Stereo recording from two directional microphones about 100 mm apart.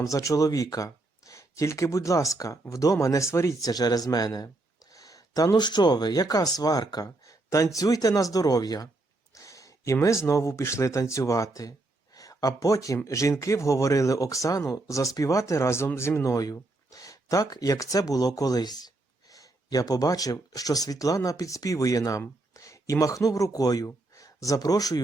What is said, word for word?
за чоловіка. Тільки, будь ласка, вдома не сваріться через мене. Та ну що ви, яка сварка? Танцюйте на здоров'я. І ми знову пішли танцювати. А потім жінки вговорили Оксану заспівати разом зі мною, так, як це було колись. Я побачив, що Світлана підспівує нам, і махнув рукою, запрошую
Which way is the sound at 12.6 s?
35° left (ahead or behind).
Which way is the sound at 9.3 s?
35° left (ahead or behind).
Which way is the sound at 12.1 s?
35° left (ahead or behind).